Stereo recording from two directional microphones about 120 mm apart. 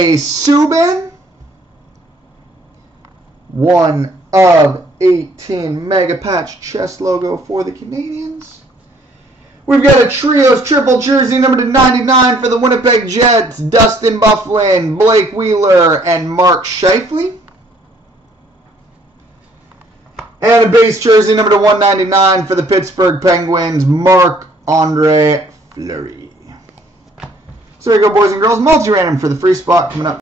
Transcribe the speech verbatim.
a Subban. one of eighteen mega patch chest logo for the Canadiens. We've got a Trios triple jersey number to ninety-nine for the Winnipeg Jets. Dustin Byfuglien, Blake Wheeler, and Mark Scheifele. And a base jersey number to one ninety-nine for the Pittsburgh Penguins. Marc-Andre Fleury. So there you go, boys and girls. Multi-random for the free spot coming up.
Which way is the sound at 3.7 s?
25° right (ahead or behind).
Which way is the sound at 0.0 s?
30° right (ahead or behind).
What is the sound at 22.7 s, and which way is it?
Speech, 30° right (ahead or behind).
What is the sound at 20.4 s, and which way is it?
A man's voice, 25° right (ahead or behind).